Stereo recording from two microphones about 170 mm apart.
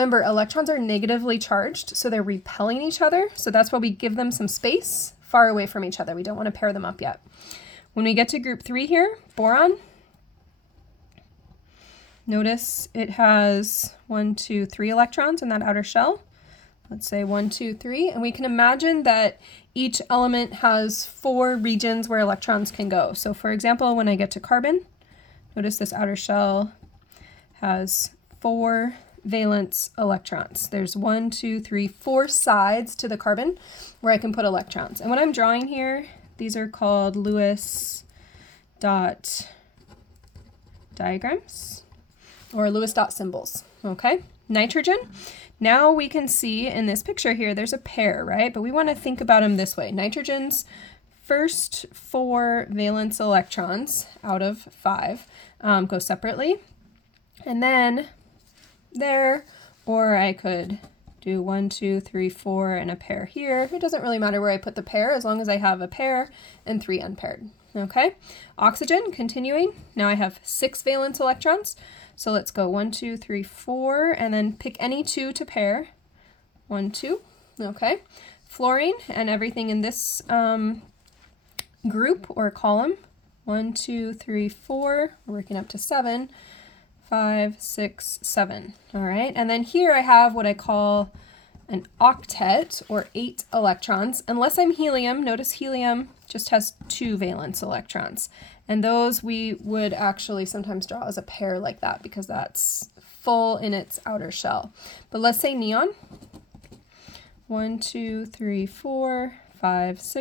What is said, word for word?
Remember, electrons are negatively charged, so they're repelling each other. So that's why we give them some space far away from each other. We don't want to pair them up yet. When we get to group three here, boron, notice it has one, two, three electrons in that outer shell. Let's say one, two, three, and we can imagine that each element has four regions where electrons can go. So for example, when I get to carbon, notice this outer shell has four valence electrons. There's one, two, three, four sides to the carbon where I can put electrons. And what I'm drawing here, these are called Lewis dot diagrams or Lewis dot symbols, okay? Nitrogen. Now we can see in this picture here, there's a pair, right? But we want to think about them this way. Nitrogen's first four valence electrons out of five um, go separately. And then there, or I could do one, two, three, four, and a pair here. It doesn't really matter where I put the pair as long as I have a pair and three unpaired. Okay, oxygen, continuing. Now I have six valence electrons. So let's go one, two, three, four, and then pick any two to pair. One, two, okay. Fluorine and everything in this um, group or column. One, two, three, four, we're working up to seven, five, six, seven, all right. And then here I have what I call an octet or eight electrons. Unless I'm helium, notice helium just has two valence electrons. And those we would actually sometimes draw as a pair like that because that's full in its outer shell. But let's say neon. One, two, three, four, five, six.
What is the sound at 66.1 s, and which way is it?
Speech, 30° left (ahead or behind).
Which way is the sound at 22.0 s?
15° left (ahead or behind).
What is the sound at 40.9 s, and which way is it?
Speech, 45° left (ahead or behind).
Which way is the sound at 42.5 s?
30° left (ahead or behind).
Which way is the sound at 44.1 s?
30° left (ahead or behind).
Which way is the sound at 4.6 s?
20° left (ahead or behind).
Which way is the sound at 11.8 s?
40° left (ahead or behind).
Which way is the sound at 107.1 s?
35° left (ahead or behind).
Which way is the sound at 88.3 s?
35° left (ahead or behind).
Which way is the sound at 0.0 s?
20° left (ahead or behind).